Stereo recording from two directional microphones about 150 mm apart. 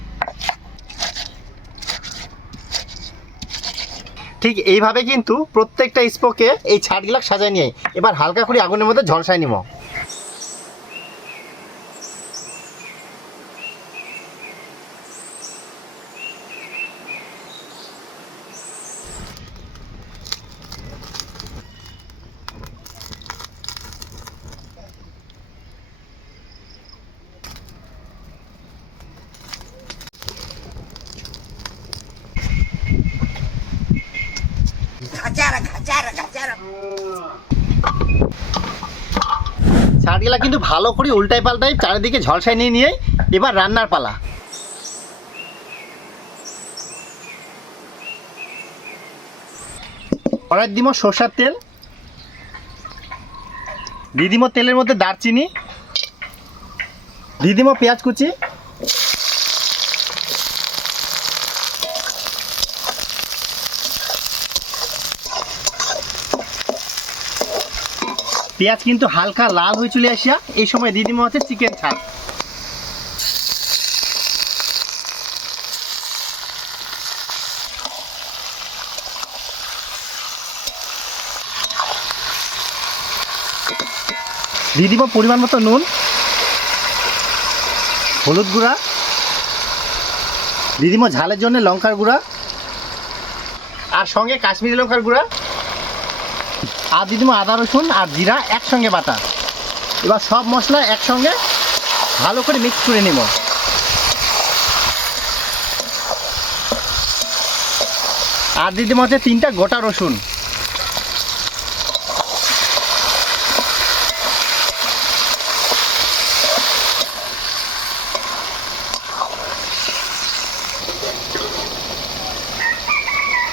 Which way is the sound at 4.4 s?
10° left (ahead or behind).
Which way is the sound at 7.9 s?
30° left (ahead or behind).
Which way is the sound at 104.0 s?
25° left (ahead or behind).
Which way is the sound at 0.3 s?
40° left (ahead or behind).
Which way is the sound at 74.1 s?
25° left (ahead or behind).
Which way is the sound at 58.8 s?
10° left (ahead or behind).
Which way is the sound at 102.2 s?
Centre (ahead or behind).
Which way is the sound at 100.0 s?
20° right (ahead or behind).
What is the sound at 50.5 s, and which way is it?
Speech, 25° right (ahead or behind).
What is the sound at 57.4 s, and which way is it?
Speech, 10° right (ahead or behind).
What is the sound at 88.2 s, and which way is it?
Speech, 20° right (ahead or behind).